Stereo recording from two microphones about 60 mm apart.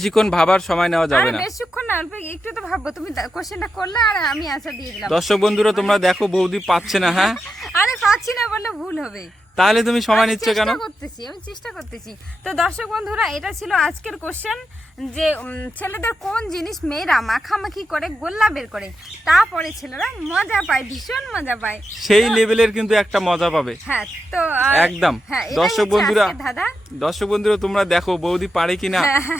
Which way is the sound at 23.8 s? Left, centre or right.
Right.